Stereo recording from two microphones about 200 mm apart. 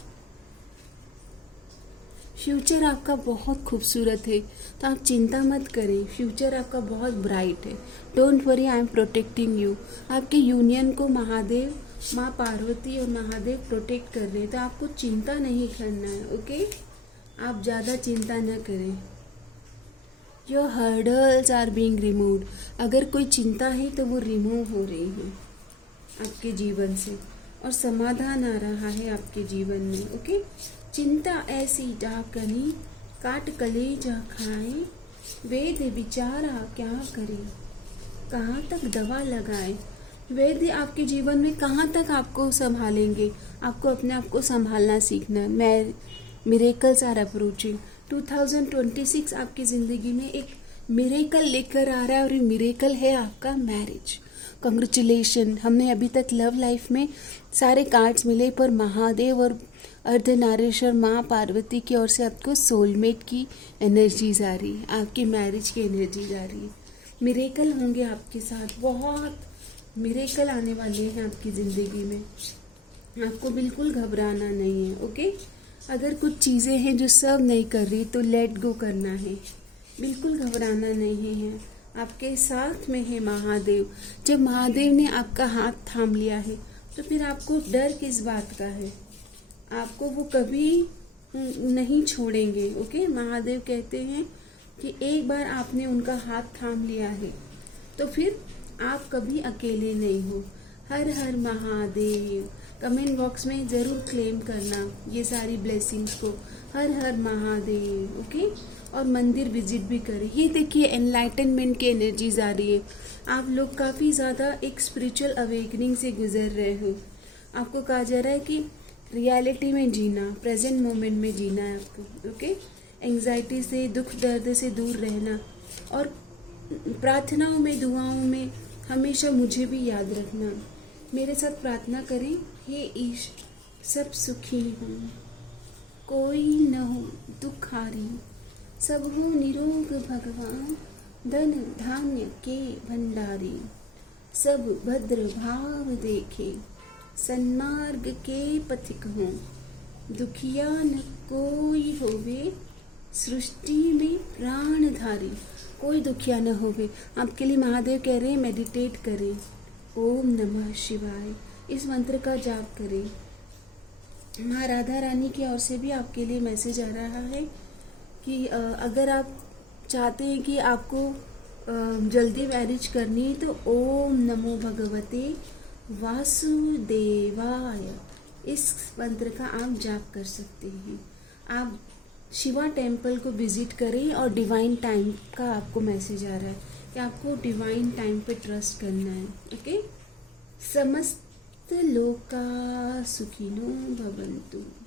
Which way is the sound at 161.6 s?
55° left (ahead or behind).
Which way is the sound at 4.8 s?
60° left (ahead or behind).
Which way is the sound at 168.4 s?
60° left (ahead or behind).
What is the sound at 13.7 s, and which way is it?
A woman's voice, 60° left (ahead or behind).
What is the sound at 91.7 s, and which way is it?
A woman's voice, 60° left (ahead or behind).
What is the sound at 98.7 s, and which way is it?
A woman's voice, 60° left (ahead or behind).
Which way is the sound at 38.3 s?
60° left (ahead or behind).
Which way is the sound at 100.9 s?
60° left (ahead or behind).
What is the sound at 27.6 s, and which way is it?
A woman's voice, 60° left (ahead or behind).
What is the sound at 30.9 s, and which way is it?
A woman's voice, 60° left (ahead or behind).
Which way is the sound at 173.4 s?
55° left (ahead or behind).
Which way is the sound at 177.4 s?
60° left (ahead or behind).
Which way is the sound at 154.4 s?
60° left (ahead or behind).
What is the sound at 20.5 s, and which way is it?
A woman's voice, 60° left (ahead or behind).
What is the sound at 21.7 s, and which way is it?
A woman's voice, 55° left (ahead or behind).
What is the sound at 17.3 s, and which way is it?
A woman's voice, 60° left (ahead or behind).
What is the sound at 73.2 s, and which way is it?
A woman's voice, 60° left (ahead or behind).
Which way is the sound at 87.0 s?
65° left (ahead or behind).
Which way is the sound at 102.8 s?
55° left (ahead or behind).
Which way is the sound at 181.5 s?
60° left (ahead or behind).